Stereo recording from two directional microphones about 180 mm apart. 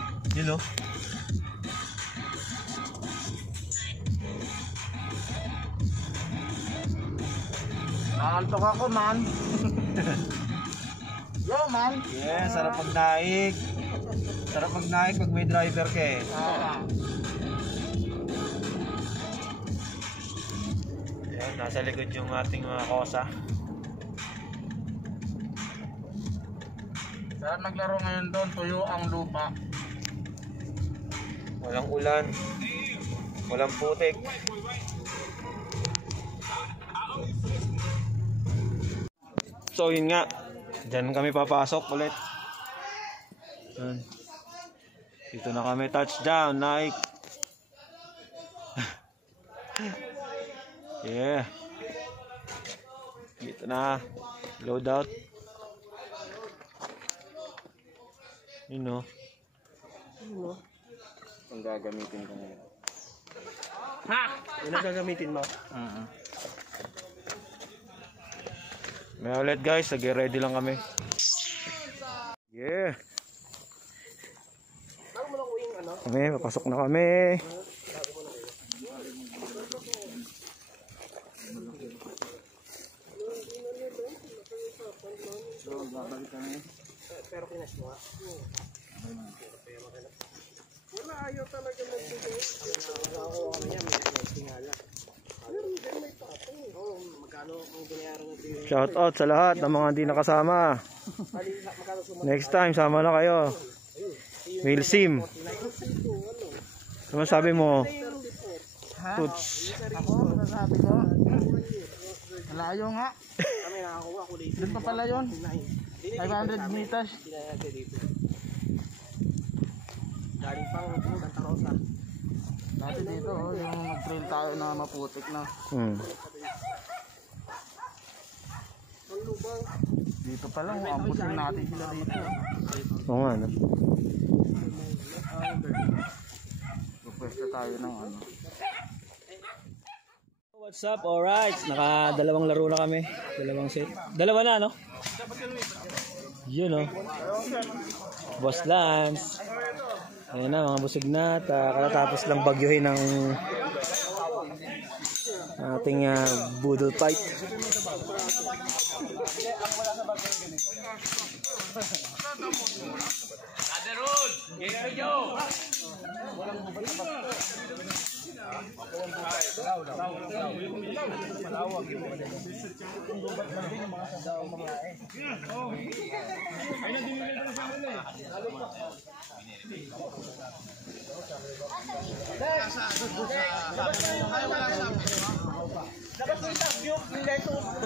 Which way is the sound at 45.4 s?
Centre (ahead or behind).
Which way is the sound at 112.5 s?
20° left (ahead or behind).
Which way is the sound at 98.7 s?
10° left (ahead or behind).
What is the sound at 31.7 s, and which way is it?
A man's voice, 5° left (ahead or behind).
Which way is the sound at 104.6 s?
5° left (ahead or behind).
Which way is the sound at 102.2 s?
10° left (ahead or behind).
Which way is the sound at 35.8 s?
5° left (ahead or behind).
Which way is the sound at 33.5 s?
5° right (ahead or behind).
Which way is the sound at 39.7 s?
5° left (ahead or behind).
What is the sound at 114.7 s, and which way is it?
Speech, 20° left (ahead or behind).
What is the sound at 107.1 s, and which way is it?
A man's voice, 10° left (ahead or behind).